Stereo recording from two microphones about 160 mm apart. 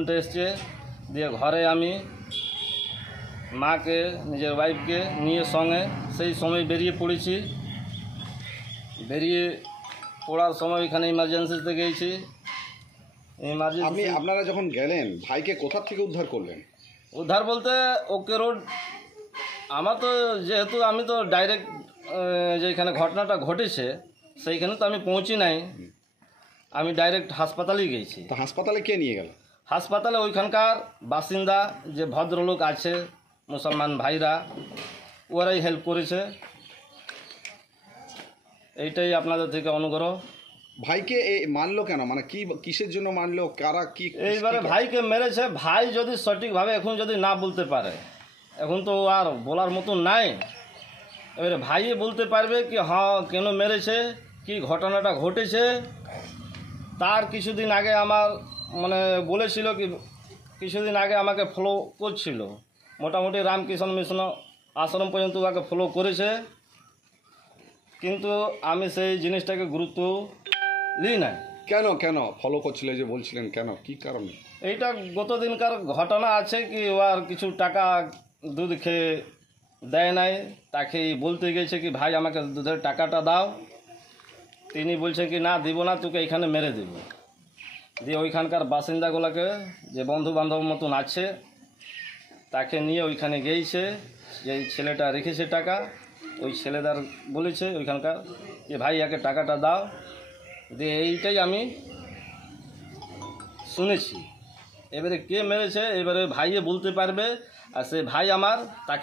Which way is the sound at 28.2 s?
85° left.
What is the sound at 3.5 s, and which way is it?
A man's voice, 5° left (ahead or behind).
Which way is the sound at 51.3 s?
5° left (ahead or behind).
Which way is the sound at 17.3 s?
5° left (ahead or behind).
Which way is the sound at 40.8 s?
90° left.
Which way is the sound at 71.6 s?
80° left.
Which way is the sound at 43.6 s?
90° left.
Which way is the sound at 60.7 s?
10° left (ahead or behind).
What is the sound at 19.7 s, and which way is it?
A man's voice, 5° left (ahead or behind).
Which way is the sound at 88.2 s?
5° left (ahead or behind).